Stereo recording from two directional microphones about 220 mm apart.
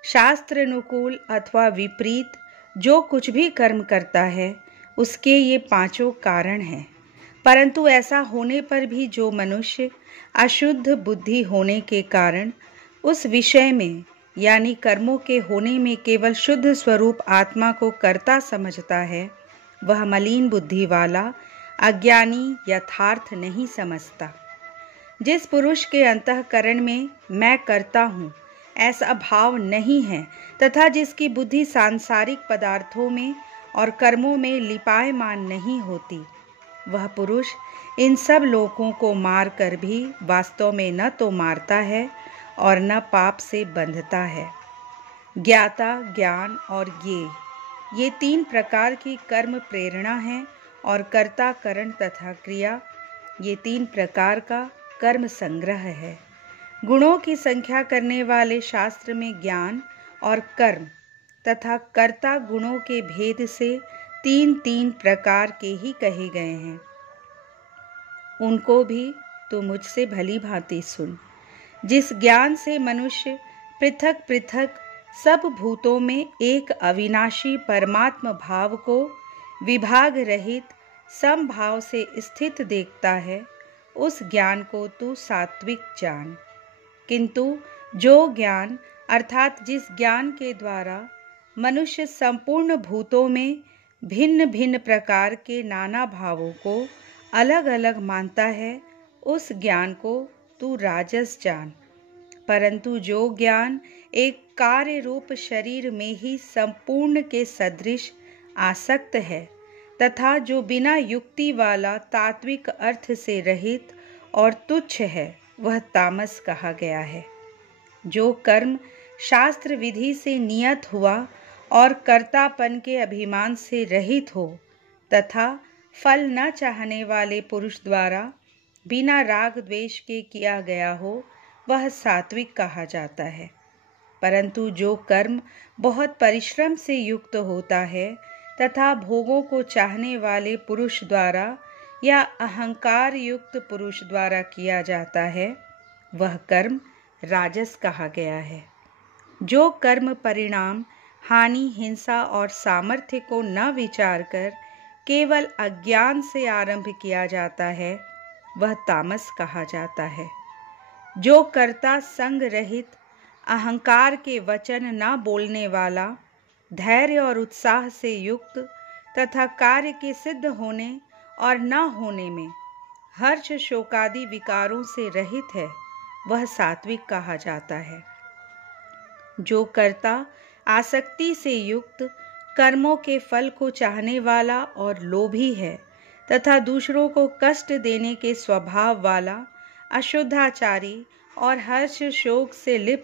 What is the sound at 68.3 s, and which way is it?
Speech, 40° right (ahead or behind).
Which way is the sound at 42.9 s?
45° right (ahead or behind).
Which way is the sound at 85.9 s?
45° right (ahead or behind).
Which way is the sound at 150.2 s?
50° right (ahead or behind).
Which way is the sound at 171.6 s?
45° right (ahead or behind).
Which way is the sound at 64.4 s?
45° right (ahead or behind).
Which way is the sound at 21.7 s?
45° right (ahead or behind).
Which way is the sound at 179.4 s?
45° right (ahead or behind).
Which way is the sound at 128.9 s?
40° right (ahead or behind).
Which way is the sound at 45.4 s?
45° right (ahead or behind).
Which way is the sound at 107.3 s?
45° right (ahead or behind).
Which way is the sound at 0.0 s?
45° right (ahead or behind).